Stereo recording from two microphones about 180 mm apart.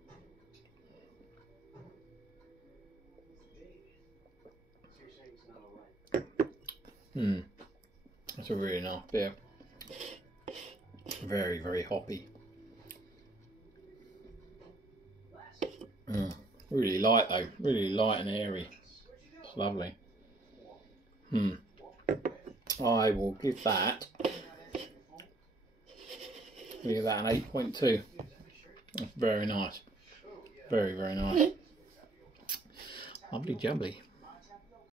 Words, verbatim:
Hmm. That's a really nice beer. Very, very hoppy. Mm. Really light though. Really light and airy. It's lovely. Hmm. I will give that. Give that an eight point two. That's very nice. Very, very nice. Lovely jubbly.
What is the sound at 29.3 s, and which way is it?
Speech, 25° left (ahead or behind).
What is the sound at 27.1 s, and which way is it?
Speech, 15° left (ahead or behind).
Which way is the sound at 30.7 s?
50° right (ahead or behind).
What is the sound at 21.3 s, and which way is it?
Speech, 25° left (ahead or behind).